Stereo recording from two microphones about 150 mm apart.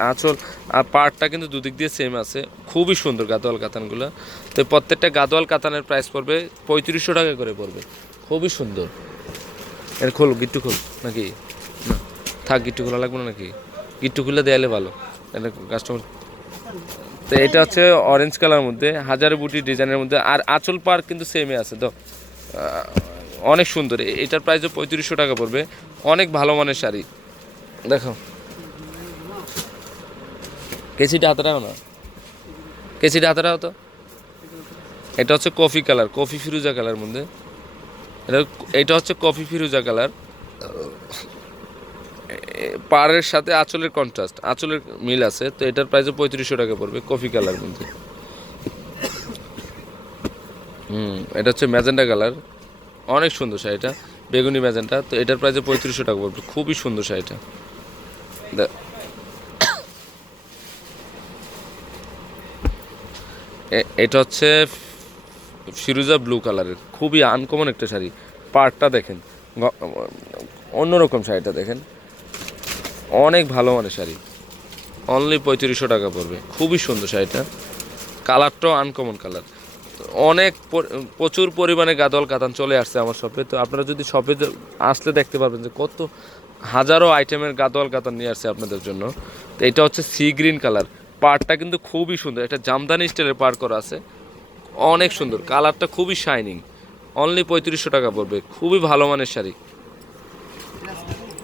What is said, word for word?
আঁচল আর পাড়টা কিন্তু দুদিক দিয়ে সেম আছে, খুবই সুন্দর গাদোয়াল কাতানগুলো। তো প্রত্যেকটা গাদোয়াল কাতানের প্রাইস পড়বে পঁয়ত্রিশশো টাকা করে পড়বে, খুবই সুন্দর। এর খোল, গিট্টু খোল নাকি না থাক, গিট্টু খোলা লাগবে না নাকি, গিট্টু খুলে দেয়ালে ভালো এটা কাস্টমার। তো এটা হচ্ছে অরেঞ্জ কালার মধ্যে হাজার বুটি ডিজাইনের মধ্যে, আর আঁচল পাড় কিন্তু সেমে আছে, তো অনেক সুন্দর। এটার প্রাইসও পঁয়ত্রিশশো টাকা পড়বে, অনেক ভালো মানের শাড়ি। দেখো কেসিটা হাতে রাখো না, কেসিটা হাতে রাখো তো। এটা হচ্ছে কফি কালার, কফি ফিরোজা কালার মধ্যে, এটা এটা হচ্ছে কফি ফিরোজা কালার। পাড়ের সাথে আঁচলের কন্ট্রাস্ট, আঁচলের মিল আছে। তো এটার প্রাইসও পঁয়ত্রিশশো টাকা পড়বে, কফি কালার মধ্যে। হুম এটা হচ্ছে ম্যাজেন্ডা কালার, অনেক সুন্দর শাড়িটা, বেগুনি ম্যাজেন্টা। তো এটার প্রাইসে পঁয়ত্রিশশো টাকা পড়বে, খুবই সুন্দর শাড়িটা। এটা হচ্ছে ফিরোজা ব্লু কালারের, খুবই আনকমন একটা শাড়ি। পাড়টা দেখেন, অন্যরকম শাড়িটা দেখেন, অনেক ভালো মানের শাড়ি, অনলি পঁয়ত্রিশশো টাকা পড়বে, খুবই সুন্দর শাড়িটা। কালারটাও আনকমন কালার। অনেক প্রচুর পরিমাণে গাদোয়াল কাতান চলে আসছে আমার শপে। তো আপনারা যদি শপে আসলে দেখতে পারবেন যে কত হাজারো আইটেমের গাদোয়াল কাতান নিয়ে আসছে আপনাদের জন্য। তো এটা হচ্ছে সি গ্রিন কালার, পাড়টা কিন্তু খুবই সুন্দর, এটা জামদানি স্টাইলের পাড় করা আছে, অনেক সুন্দর। কালারটা খুবই শাইনিং, অনলি পঁয়ত্রিশশো টাকা পড়বে, খুবই ভালো মানের শাড়ি।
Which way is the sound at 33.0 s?
Centre (ahead or behind).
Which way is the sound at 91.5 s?
10° left (ahead or behind).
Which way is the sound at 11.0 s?
5° left (ahead or behind).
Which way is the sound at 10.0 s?
20° left (ahead or behind).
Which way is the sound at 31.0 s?
30° left (ahead or behind).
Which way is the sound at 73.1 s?
15° left (ahead or behind).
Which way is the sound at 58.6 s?
10° left (ahead or behind).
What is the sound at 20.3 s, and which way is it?
Speech, 10° left (ahead or behind).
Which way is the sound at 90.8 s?
5° left (ahead or behind).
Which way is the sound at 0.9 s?
5° left (ahead or behind).